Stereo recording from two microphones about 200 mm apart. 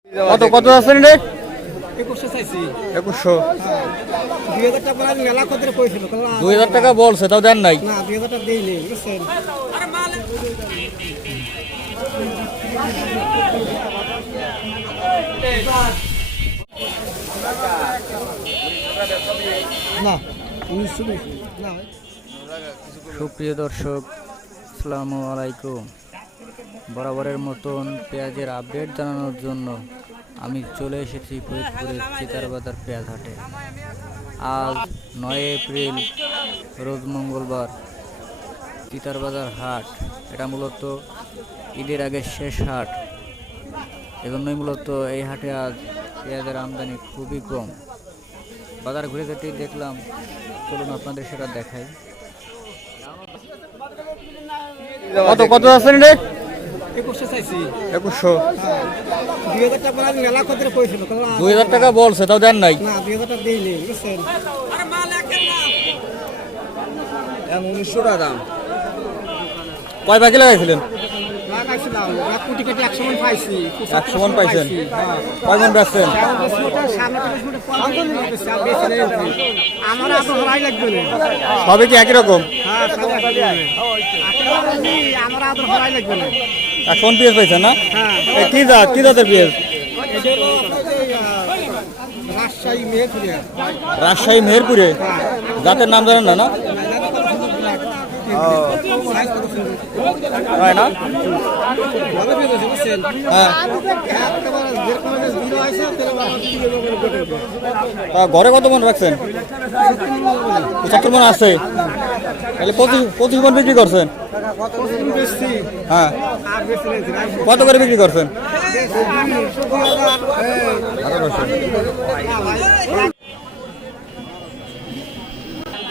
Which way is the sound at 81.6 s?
20° left (ahead or behind).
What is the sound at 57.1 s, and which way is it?
Speech, 30° left (ahead or behind).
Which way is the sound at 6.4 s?
25° left (ahead or behind).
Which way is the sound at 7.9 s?
45° left (ahead or behind).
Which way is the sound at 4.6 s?
55° left (ahead or behind).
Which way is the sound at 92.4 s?
55° left (ahead or behind).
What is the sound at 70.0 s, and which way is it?
Speech, 25° left (ahead or behind).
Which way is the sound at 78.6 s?
5° left (ahead or behind).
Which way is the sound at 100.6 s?
30° left (ahead or behind).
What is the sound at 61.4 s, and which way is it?
A man's voice, 25° left (ahead or behind).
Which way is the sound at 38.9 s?
Centre (ahead or behind).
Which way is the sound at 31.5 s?
45° left (ahead or behind).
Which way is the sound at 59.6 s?
55° left (ahead or behind).